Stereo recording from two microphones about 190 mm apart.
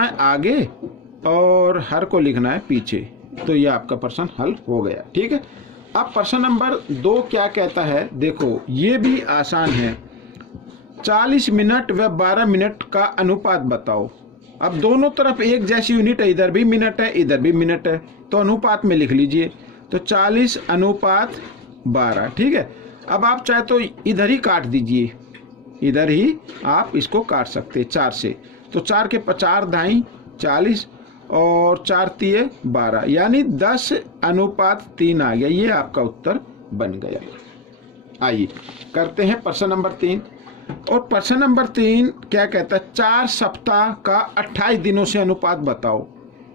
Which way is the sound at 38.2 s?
35° right (ahead or behind).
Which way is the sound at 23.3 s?
45° right (ahead or behind).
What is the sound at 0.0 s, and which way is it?
Speech, 45° right (ahead or behind).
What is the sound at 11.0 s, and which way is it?
Speech, 50° right (ahead or behind).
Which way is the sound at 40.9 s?
55° right (ahead or behind).